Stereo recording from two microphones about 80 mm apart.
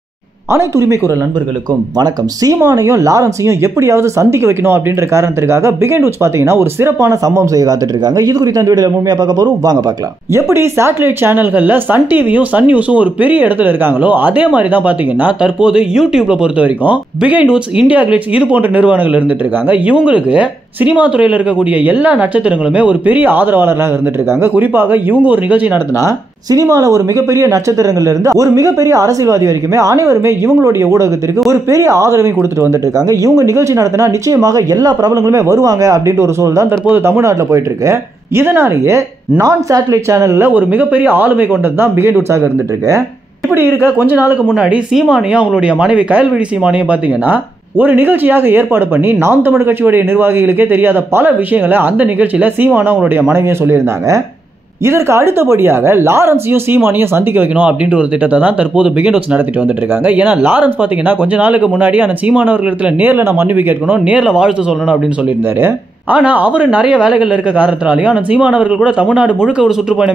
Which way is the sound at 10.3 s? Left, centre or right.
Right.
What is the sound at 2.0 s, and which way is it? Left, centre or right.
Speech, right.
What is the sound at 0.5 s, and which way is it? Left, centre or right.
Speech, right.